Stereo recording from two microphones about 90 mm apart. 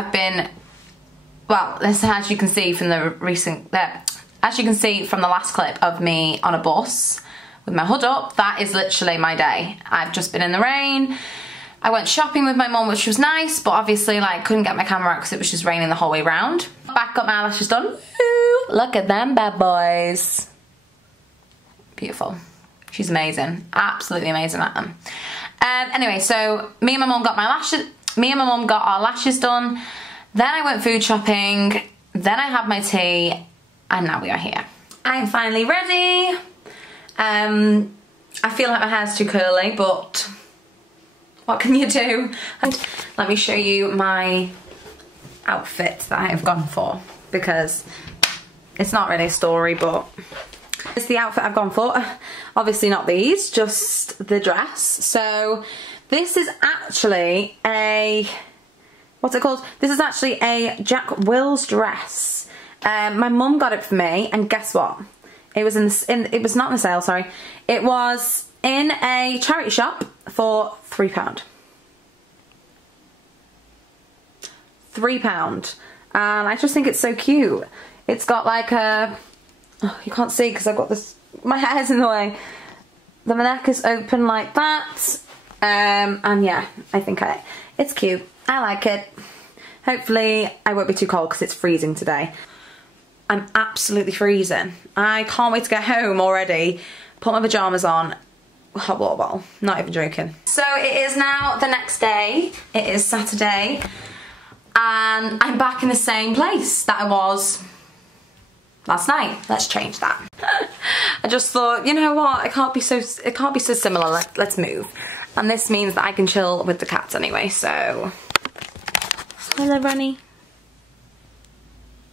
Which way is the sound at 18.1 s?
Centre (ahead or behind).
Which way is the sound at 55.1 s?
60° right (ahead or behind).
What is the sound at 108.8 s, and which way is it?
Speech, centre (ahead or behind).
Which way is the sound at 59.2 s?
30° right (ahead or behind).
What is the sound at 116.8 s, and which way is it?
Speech, centre (ahead or behind).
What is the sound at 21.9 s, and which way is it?
A woman's voice, centre (ahead or behind).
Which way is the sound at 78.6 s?
15° right (ahead or behind).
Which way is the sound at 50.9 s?
20° right (ahead or behind).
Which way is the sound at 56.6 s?
20° right (ahead or behind).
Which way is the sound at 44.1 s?
20° right (ahead or behind).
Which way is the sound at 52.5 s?
15° right (ahead or behind).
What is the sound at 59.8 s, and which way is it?
Speech, 20° right (ahead or behind).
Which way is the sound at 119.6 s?
20° right (ahead or behind).